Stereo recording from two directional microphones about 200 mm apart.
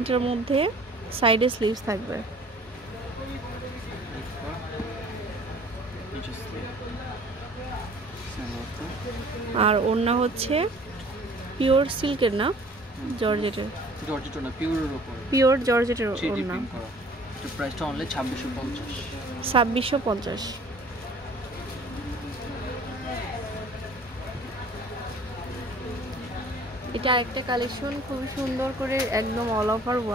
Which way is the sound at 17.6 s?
Centre (ahead or behind).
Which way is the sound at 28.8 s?
15° right (ahead or behind).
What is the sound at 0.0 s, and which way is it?
Speech, 30° right (ahead or behind).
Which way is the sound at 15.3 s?
15° right (ahead or behind).